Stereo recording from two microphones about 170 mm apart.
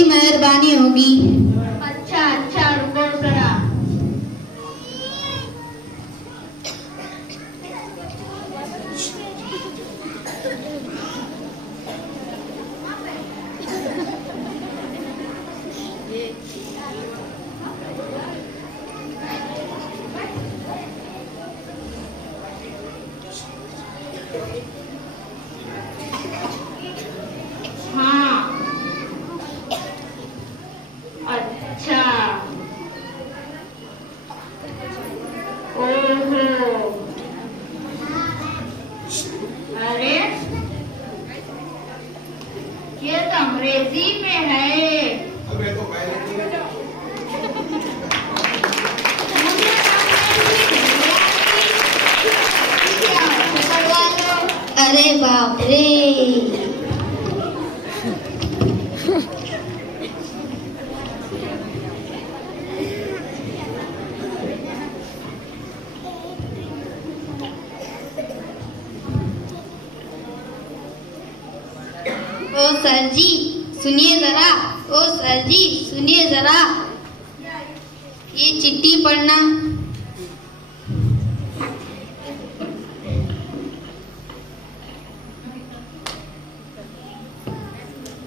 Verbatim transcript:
मेहरबानी होगी। अच्छा अच्छा रुको जरा। ये तो अंग्रेजी में है। अबे तो पहले अरे बाप रे। ओ सर जी सुनिए जरा, ओ सर जी सुनिए जरा, ये चिट्ठी पढ़ना।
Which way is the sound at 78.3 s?
55° left (ahead or behind).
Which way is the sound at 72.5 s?
50° left (ahead or behind).